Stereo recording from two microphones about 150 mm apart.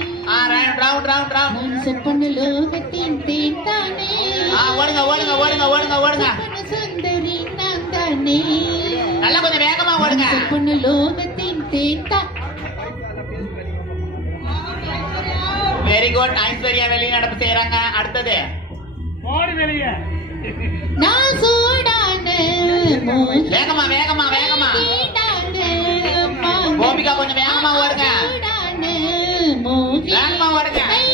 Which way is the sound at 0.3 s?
30° left (ahead or behind).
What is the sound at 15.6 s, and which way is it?
A man's voice, 35° left (ahead or behind).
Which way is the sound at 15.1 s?
30° left (ahead or behind).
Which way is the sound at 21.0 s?
30° left (ahead or behind).